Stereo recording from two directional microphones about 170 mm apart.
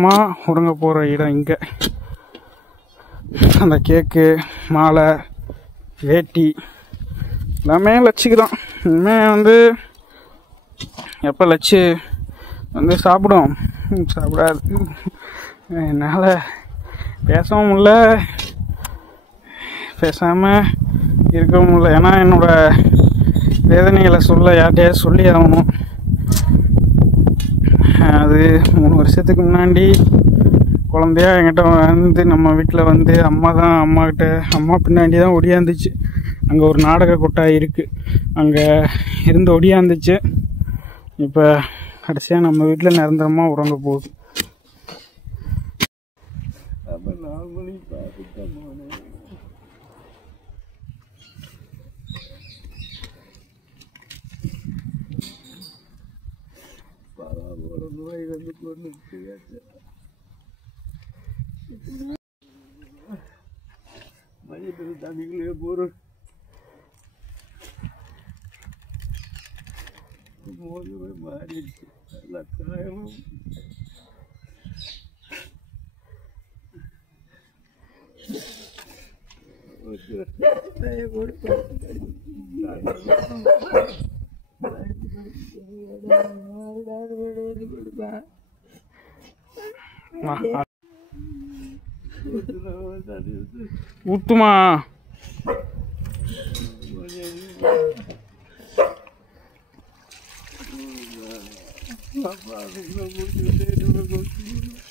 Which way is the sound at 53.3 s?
15° right (ahead or behind).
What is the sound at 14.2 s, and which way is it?
Speech, centre (ahead or behind).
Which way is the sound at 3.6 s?
5° right (ahead or behind).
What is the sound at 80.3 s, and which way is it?
Speech, 40° right (ahead or behind).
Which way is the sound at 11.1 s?
5° right (ahead or behind).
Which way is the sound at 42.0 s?
15° right (ahead or behind).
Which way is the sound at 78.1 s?
30° right (ahead or behind).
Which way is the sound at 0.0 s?
15° right (ahead or behind).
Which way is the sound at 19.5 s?
5° right (ahead or behind).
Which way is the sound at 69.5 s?
20° right (ahead or behind).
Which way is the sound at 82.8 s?
45° right (ahead or behind).